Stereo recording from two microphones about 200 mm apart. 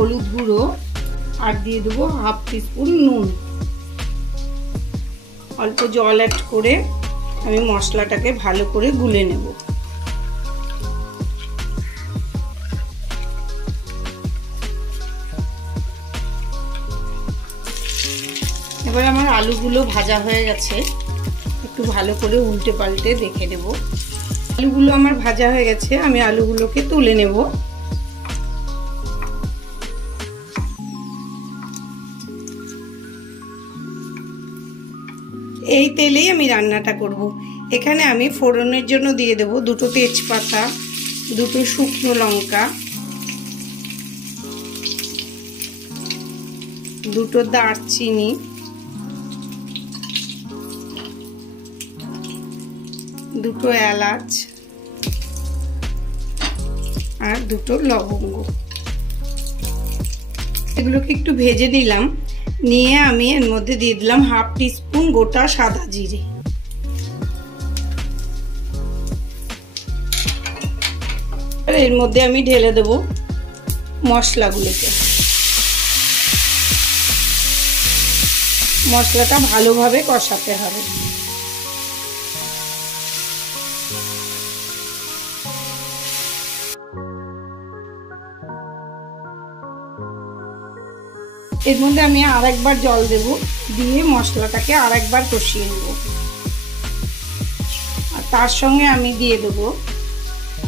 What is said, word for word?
হলুদ গুঁড়ো আর দিয়ে দেবো হাফ টিস্পুন নুন। অল্প জল অ্যাড করে আমি মশলাটাকে ভালো করে গুলে নেব। এবার আমার আলুগুলো ভাজা হয়ে গেছে, একটু ভালো করে উল্টে পাল্টে দেখে নেব। আলুগুলো আমার ভাজা হয়ে গেছে, আমি আলুগুলোকে তুলে নেব। এই তেলেই আমি রান্নাটা করব। এখানে আমি ফোড়নের জন্য দিয়ে দেব দুটো তেজপাতা, দুটো শুকনো লঙ্কা, দুটো দারচিনি, দুটো এলাচ আর দুটো লবঙ্গ। এগুলোকে একটু ভেজে নিলাম, নিয়ে আমি এর মধ্যে দিয়ে দিলাম হাফ টিস্পুন গোটা সাদা জিরে। এর মধ্যে আমি ঢেলে দেব মশলাগুলোকে। মশলাটা ভালোভাবে কষাতে হবে। এর মধ্যে আমি আর একবার জল দেব, দিয়ে মশলাটাকে আর একবার কষিয়ে নেব। আর তার সঙ্গে আমি দিয়ে দেবো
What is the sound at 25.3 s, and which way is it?
Speech, 35° right (ahead or behind).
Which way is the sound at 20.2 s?
35° right (ahead or behind).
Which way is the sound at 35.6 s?
35° left (ahead or behind).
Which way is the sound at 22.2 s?
Centre (ahead or behind).